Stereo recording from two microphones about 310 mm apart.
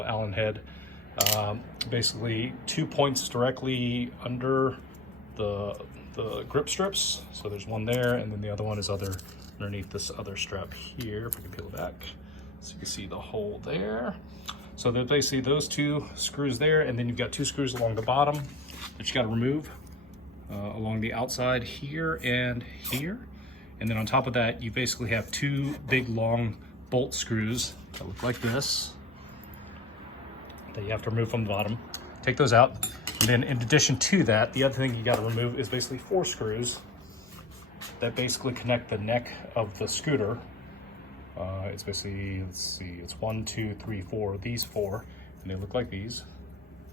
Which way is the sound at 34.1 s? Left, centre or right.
Centre.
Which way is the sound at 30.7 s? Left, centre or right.
Centre.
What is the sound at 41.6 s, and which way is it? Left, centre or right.
Speech, centre.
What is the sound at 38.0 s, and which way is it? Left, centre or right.
Speech, centre.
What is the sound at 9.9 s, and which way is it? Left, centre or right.
Speech, left.